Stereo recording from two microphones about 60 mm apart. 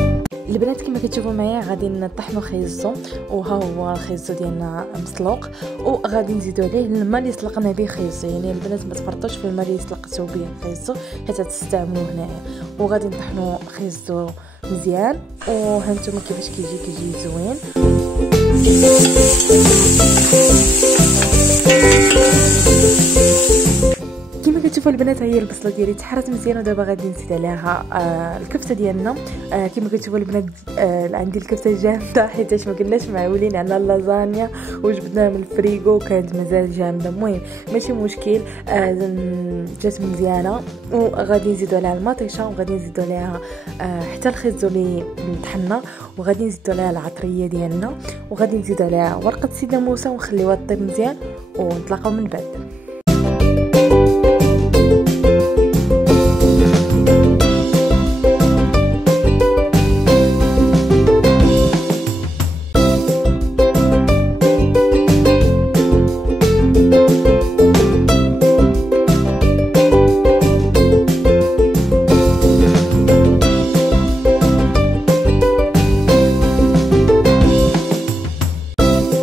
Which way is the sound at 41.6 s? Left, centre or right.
Right.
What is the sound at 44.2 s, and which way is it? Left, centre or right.
Speech, centre.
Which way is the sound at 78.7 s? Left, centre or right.
Centre.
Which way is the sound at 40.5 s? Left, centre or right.
Centre.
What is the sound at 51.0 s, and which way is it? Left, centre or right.
Speech, centre.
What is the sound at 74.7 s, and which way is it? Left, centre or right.
Music, centre.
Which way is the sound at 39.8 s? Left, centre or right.
Right.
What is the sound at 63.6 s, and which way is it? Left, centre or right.
Music, centre.